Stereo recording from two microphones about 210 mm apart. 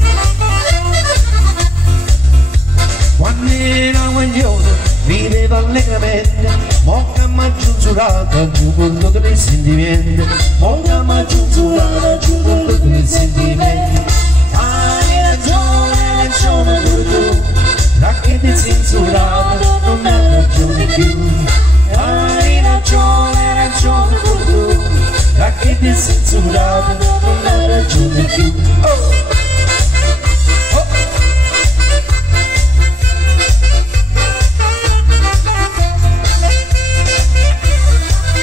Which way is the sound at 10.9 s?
30° right (ahead or behind).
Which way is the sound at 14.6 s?
30° right (ahead or behind).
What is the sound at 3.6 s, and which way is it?
Music, 30° right (ahead or behind).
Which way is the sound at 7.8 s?
30° right (ahead or behind).